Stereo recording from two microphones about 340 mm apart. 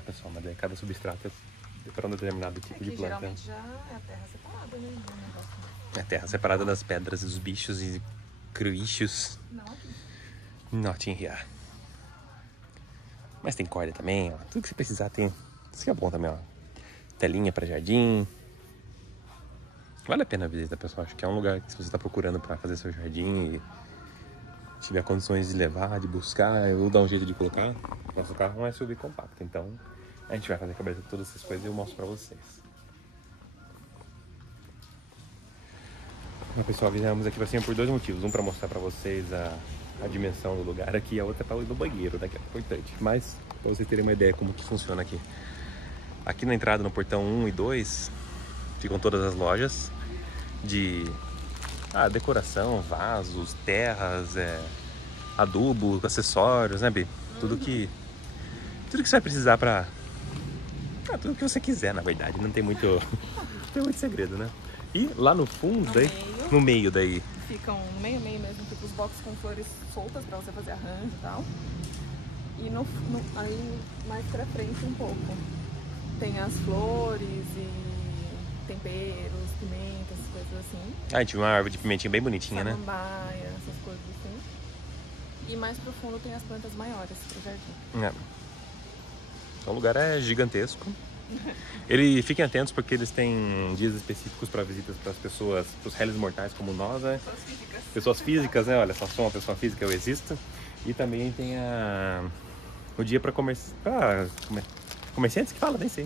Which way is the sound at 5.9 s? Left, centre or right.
Centre.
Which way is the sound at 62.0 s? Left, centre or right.
Left.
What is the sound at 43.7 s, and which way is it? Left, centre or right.
Speech, right.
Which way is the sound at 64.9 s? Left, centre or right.
Centre.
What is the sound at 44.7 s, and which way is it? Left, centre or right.
Speech, centre.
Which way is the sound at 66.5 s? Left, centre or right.
Left.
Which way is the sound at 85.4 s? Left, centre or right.
Centre.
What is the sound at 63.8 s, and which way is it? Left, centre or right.
Speech, centre.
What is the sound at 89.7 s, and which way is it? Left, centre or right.
Speech, centre.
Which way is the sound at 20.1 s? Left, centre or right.
Centre.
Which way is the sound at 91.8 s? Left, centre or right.
Centre.